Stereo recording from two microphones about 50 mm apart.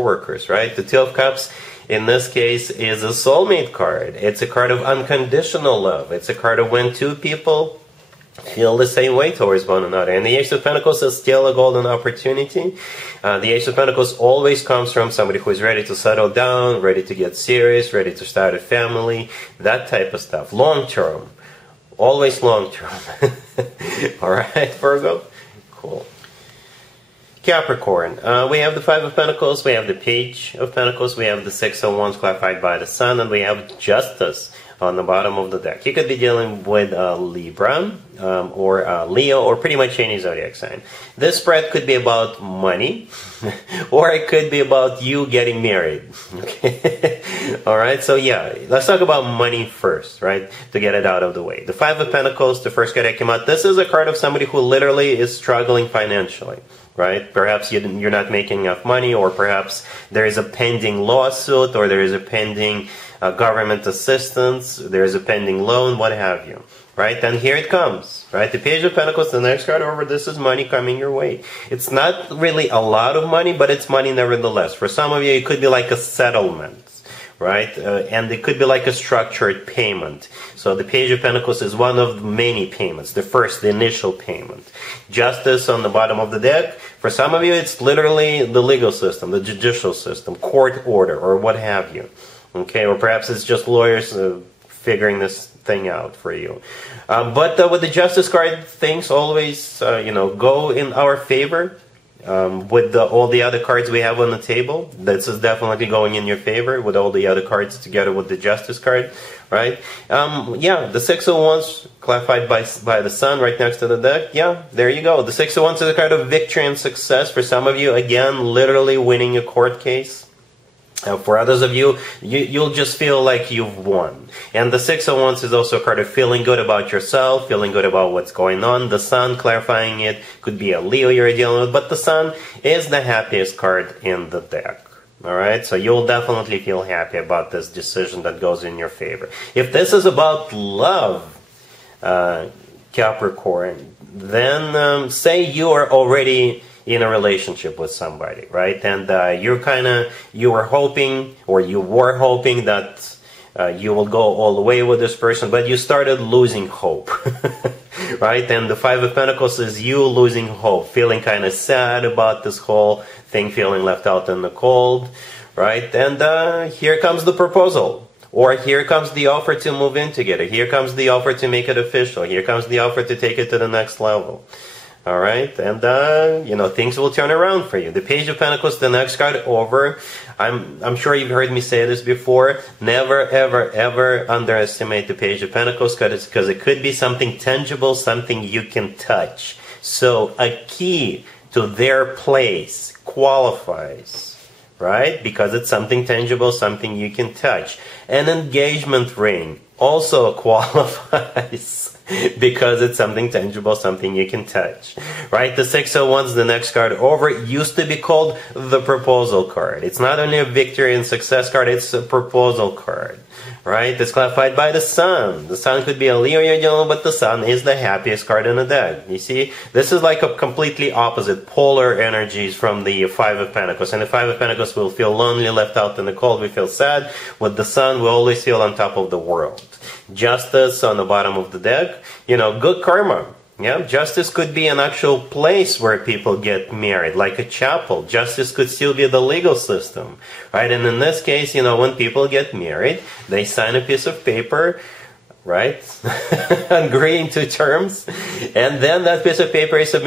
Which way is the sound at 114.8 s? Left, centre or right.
Centre.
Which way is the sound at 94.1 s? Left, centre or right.
Centre.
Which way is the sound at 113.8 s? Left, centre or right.
Left.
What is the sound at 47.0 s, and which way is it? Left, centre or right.
A man's voice, centre.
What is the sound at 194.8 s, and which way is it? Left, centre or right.
A man's voice, left.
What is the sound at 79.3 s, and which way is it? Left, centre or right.
Speech, centre.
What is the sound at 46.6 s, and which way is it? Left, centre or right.
Speech, left.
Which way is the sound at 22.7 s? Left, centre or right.
Centre.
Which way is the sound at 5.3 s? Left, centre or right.
Centre.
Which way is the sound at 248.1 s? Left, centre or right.
Left.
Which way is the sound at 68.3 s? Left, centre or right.
Centre.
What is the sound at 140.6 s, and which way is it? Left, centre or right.
Speech, left.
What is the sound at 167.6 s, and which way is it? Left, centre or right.
Speech, left.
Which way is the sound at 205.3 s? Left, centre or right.
Centre.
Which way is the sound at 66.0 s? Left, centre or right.
Centre.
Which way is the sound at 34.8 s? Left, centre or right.
Centre.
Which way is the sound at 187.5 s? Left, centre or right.
Left.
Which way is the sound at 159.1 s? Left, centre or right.
Centre.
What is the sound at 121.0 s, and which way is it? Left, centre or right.
Speech, centre.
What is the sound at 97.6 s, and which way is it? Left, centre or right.
Speech, centre.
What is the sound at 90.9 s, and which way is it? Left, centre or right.
Speech, centre.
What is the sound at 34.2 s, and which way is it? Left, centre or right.
Speech, left.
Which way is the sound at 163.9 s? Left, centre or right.
Left.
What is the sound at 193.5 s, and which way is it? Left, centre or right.
Speech, centre.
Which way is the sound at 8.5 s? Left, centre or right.
Left.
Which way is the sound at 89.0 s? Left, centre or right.
Centre.